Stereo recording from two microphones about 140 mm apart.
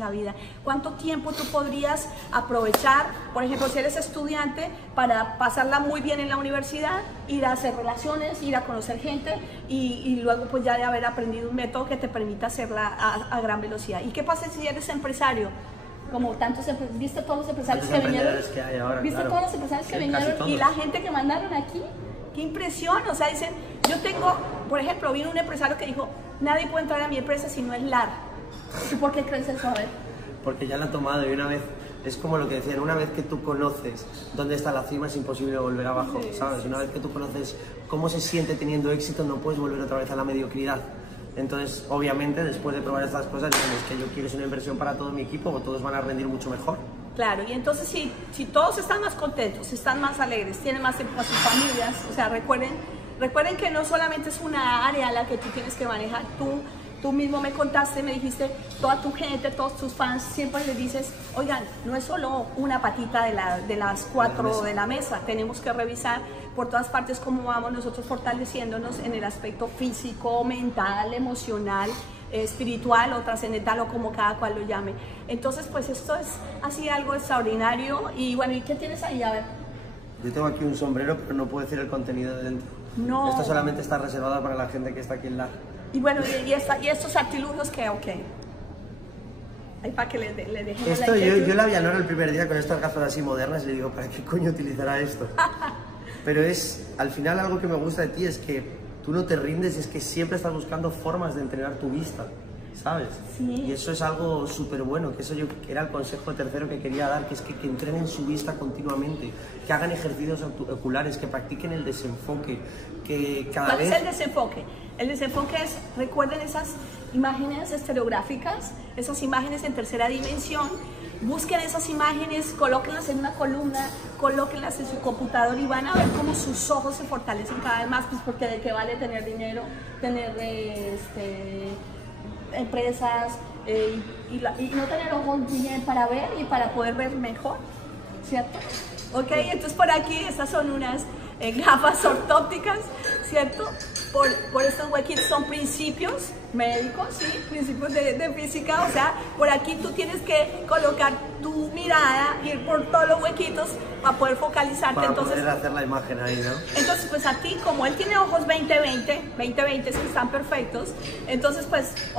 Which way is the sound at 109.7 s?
15° right (ahead or behind).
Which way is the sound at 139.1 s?
5° left (ahead or behind).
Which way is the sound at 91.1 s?
20° right (ahead or behind).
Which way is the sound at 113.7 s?
Centre (ahead or behind).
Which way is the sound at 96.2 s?
20° right (ahead or behind).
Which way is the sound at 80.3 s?
25° right (ahead or behind).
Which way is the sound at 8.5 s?
5° left (ahead or behind).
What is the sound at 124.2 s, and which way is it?
A woman's voice, 5° left (ahead or behind).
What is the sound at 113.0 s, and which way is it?
A man's voice, 20° right (ahead or behind).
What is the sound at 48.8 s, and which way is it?
A woman's voice, 5° left (ahead or behind).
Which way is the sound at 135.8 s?
10° left (ahead or behind).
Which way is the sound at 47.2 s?
10° left (ahead or behind).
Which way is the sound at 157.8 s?
Centre (ahead or behind).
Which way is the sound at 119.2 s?
Centre (ahead or behind).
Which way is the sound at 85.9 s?
5° left (ahead or behind).